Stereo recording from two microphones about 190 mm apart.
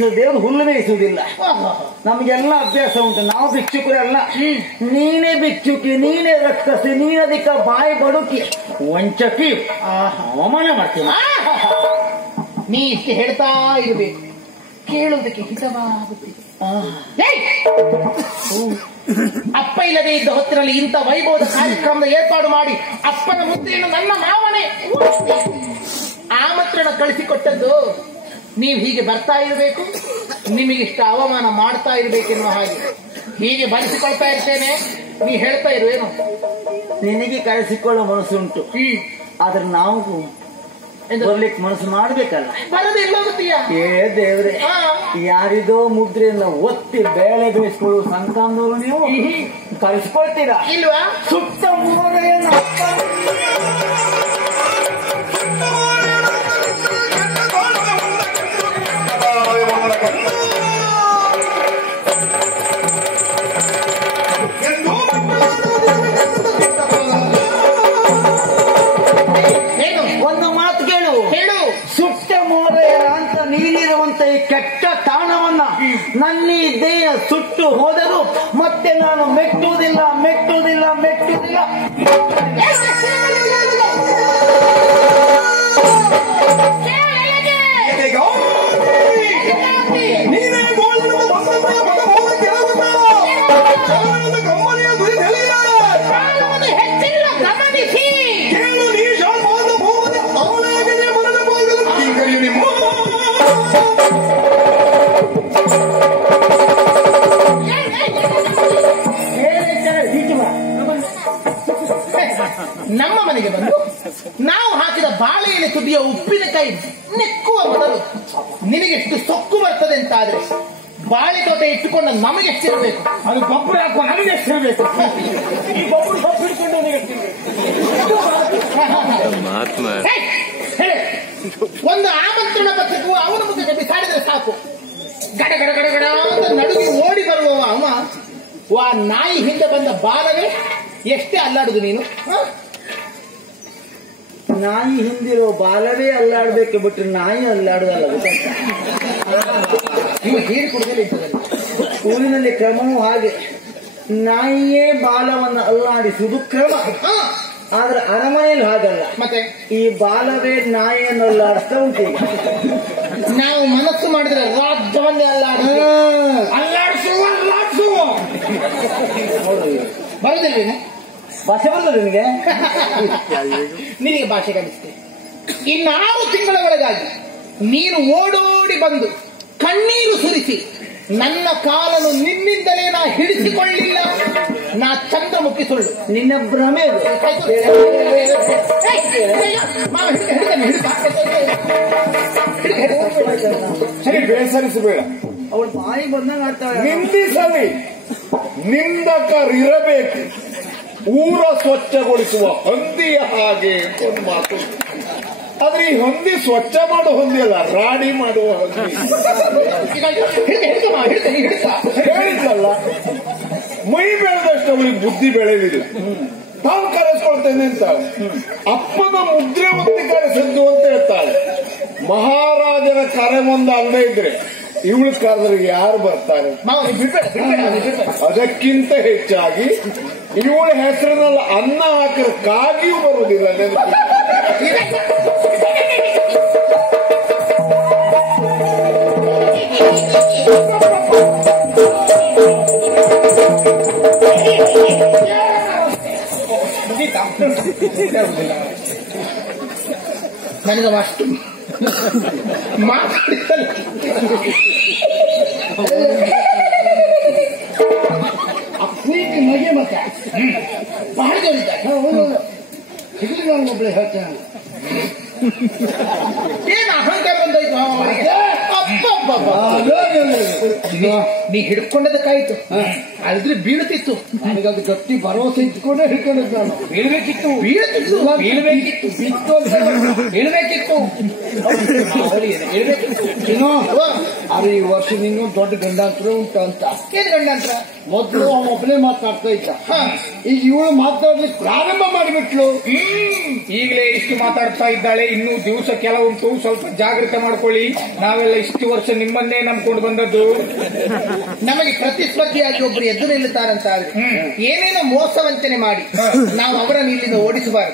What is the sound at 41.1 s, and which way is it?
A woman's voice, 50° right (ahead or behind).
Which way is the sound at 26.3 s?
50° right (ahead or behind).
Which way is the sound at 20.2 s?
50° right (ahead or behind).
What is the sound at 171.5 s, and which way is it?
Speech, 50° right (ahead or behind).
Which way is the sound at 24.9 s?
45° right (ahead or behind).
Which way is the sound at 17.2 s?
55° right (ahead or behind).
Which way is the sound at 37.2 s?
50° right (ahead or behind).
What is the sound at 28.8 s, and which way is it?
A woman's voice, 50° right (ahead or behind).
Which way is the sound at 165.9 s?
50° right (ahead or behind).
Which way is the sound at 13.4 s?
50° right (ahead or behind).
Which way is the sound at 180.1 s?
55° right (ahead or behind).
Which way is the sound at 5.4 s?
55° right (ahead or behind).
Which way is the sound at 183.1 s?
55° right (ahead or behind).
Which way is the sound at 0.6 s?
50° right (ahead or behind).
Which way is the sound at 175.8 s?
55° right (ahead or behind).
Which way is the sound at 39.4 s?
45° right (ahead or behind).